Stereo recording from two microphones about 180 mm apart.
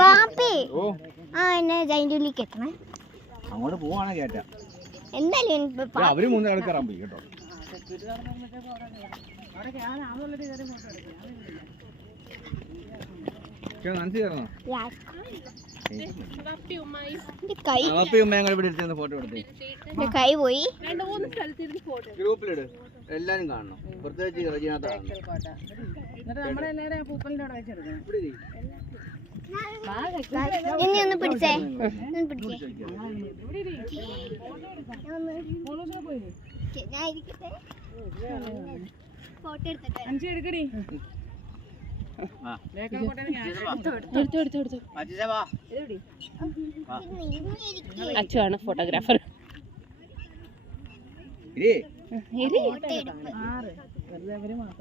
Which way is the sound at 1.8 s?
20° left (ahead or behind).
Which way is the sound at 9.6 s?
80° right.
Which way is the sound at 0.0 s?
15° left (ahead or behind).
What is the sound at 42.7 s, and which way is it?
Speech, 70° right (ahead or behind).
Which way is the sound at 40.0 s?
45° right (ahead or behind).